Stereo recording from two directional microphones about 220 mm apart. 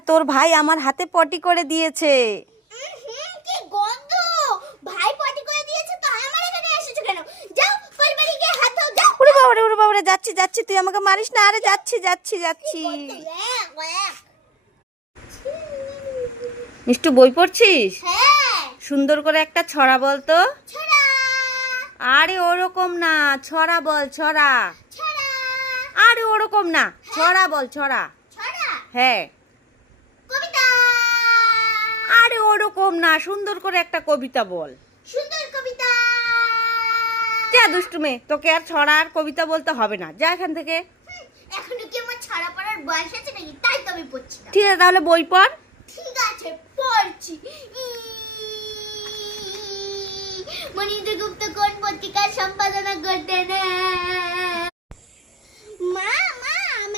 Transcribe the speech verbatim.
তোর ভাই আমার হাতে পটি করে দিয়েছে। কি গন্ধ! ভাই পটি করে দিয়েছে তো আমার এখানে এসেছো কেন? যাও কলবাড়ি গিয়ে হাত ধোও যাও। ওরে বাবা রে, ওরে বাবা রে, যাচ্ছি যাচ্ছি, তুই আমাকে মারিস না। আরে যাচ্ছি যাচ্ছি যাচ্ছি। মিষ্টু বই পড়ছিস? হ্যাঁ। সুন্দর করে একটা ছড়া বল তো। ছড়া। আরে ওরকম না, ছড়া বল, ছড়া। ছড়া। আরে ওরকম না, ছড়া বল, ছড়া। ছড়া? হ্যাঁ। কবিতা। আরে ওরকম না, সুন্দর করে একটা কবিতা বল। সুন্দর কবিতা। যা দুষ্টু মেয়ে, তোকে আর ছড়া আর কবিতা বলতে হবে না, যা এখান থেকে। এখনো কি আমার ছড়া পড়ার বয়স আছে নাকি? তাই তো আমি পড়ছি না। ঠিক আছে তাহলে বই পড়। ঠিক আছে পড়ছি। মনীন্দ্রগুপ্ত কোন পত্রিকার সম্পাদনা করতেন?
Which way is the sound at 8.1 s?
10° left (ahead or behind).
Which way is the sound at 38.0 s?
10° left (ahead or behind).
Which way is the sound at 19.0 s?
10° left (ahead or behind).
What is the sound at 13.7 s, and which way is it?
A child's voice, 45° left (ahead or behind).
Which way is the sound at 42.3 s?
10° left (ahead or behind).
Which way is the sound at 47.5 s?
5° left (ahead or behind).